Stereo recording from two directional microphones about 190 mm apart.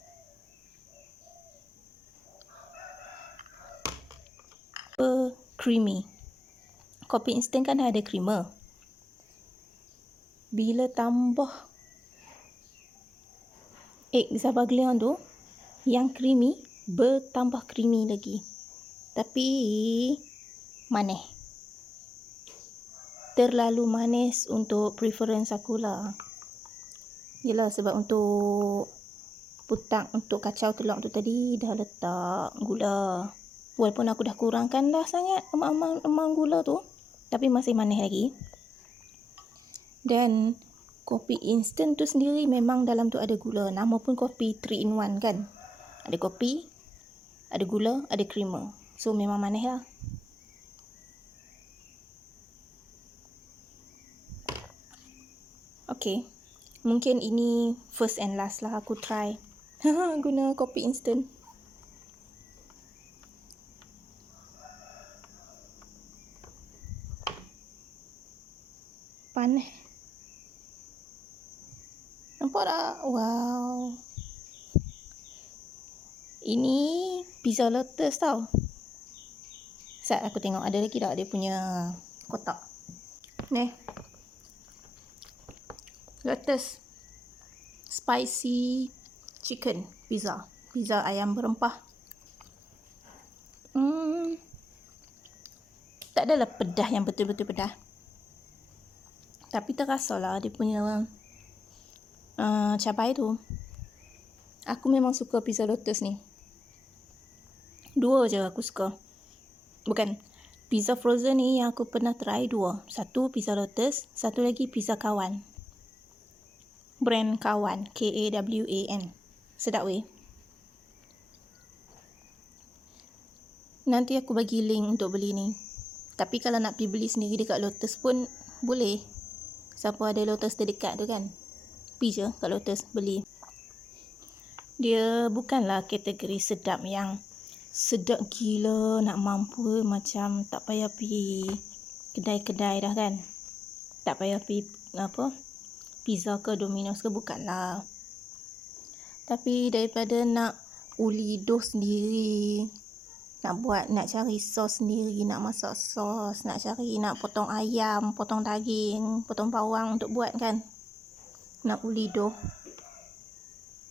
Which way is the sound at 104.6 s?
Centre (ahead or behind).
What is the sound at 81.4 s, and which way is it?
Speech, 10° right (ahead or behind).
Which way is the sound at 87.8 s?
10° right (ahead or behind).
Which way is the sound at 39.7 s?
20° right (ahead or behind).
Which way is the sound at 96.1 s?
Centre (ahead or behind).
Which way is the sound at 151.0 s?
15° right (ahead or behind).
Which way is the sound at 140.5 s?
10° left (ahead or behind).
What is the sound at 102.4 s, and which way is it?
Speech, 10° left (ahead or behind).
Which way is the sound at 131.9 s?
Centre (ahead or behind).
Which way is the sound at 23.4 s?
Centre (ahead or behind).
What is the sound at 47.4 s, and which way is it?
Speech, 5° right (ahead or behind).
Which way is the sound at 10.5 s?
15° right (ahead or behind).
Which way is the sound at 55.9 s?
10° right (ahead or behind).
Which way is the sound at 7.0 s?
5° right (ahead or behind).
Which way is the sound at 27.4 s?
20° right (ahead or behind).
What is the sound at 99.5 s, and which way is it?
Speech, centre (ahead or behind).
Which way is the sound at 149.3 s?
5° left (ahead or behind).